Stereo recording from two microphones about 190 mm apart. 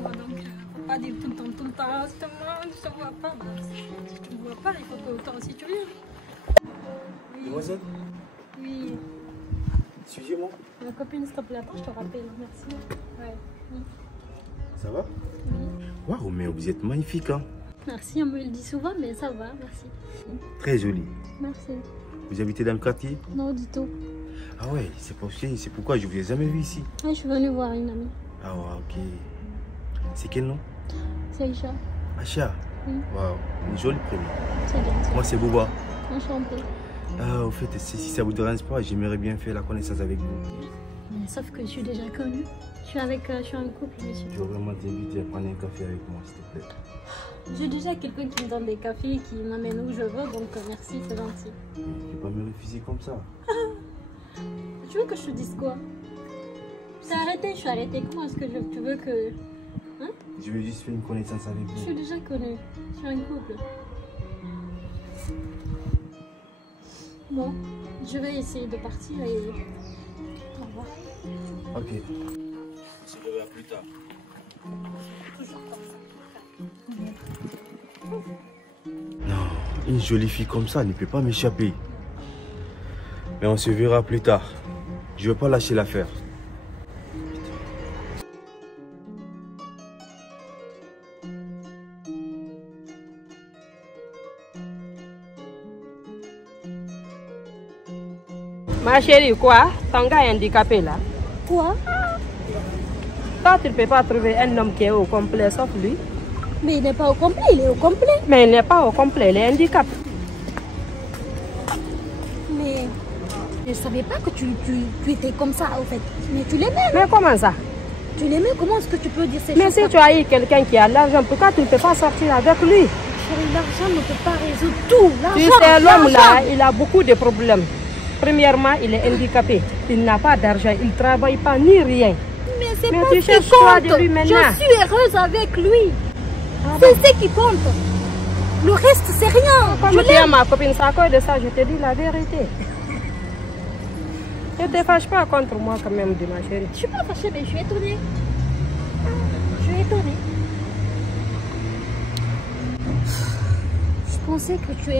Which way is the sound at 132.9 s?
5° left (ahead or behind).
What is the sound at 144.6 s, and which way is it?
Speech, 5° left (ahead or behind).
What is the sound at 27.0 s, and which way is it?
A woman's voice, 20° right (ahead or behind).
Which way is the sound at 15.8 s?
Centre (ahead or behind).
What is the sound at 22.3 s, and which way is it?
Speech, centre (ahead or behind).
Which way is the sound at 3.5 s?
5° right (ahead or behind).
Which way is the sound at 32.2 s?
Centre (ahead or behind).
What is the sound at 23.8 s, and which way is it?
A woman's voice, 20° right (ahead or behind).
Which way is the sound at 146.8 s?
5° right (ahead or behind).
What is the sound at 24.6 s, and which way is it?
Speech, centre (ahead or behind).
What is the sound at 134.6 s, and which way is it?
Speech, 5° right (ahead or behind).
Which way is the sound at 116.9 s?
10° left (ahead or behind).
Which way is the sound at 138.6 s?
10° right (ahead or behind).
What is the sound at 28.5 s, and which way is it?
Speech, centre (ahead or behind).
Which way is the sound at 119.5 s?
10° left (ahead or behind).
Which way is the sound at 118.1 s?
15° right (ahead or behind).